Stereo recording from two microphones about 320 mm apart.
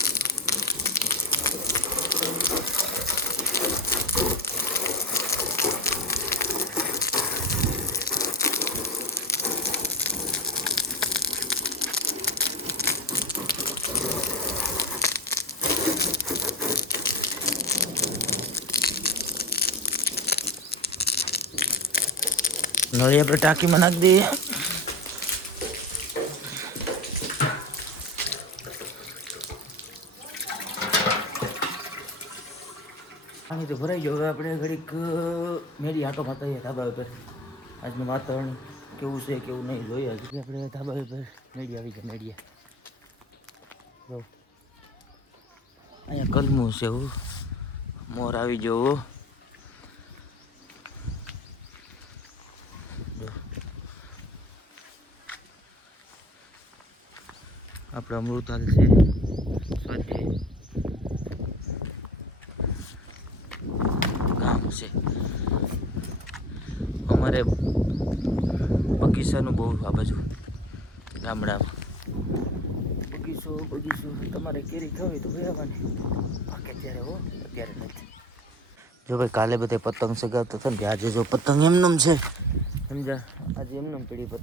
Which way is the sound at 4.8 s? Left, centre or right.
Centre.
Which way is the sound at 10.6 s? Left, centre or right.
Centre.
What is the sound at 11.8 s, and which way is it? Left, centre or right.
Crushing, right.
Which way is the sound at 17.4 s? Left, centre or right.
Centre.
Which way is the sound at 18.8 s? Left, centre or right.
Left.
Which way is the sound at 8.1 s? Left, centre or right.
Centre.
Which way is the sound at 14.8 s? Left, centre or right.
Centre.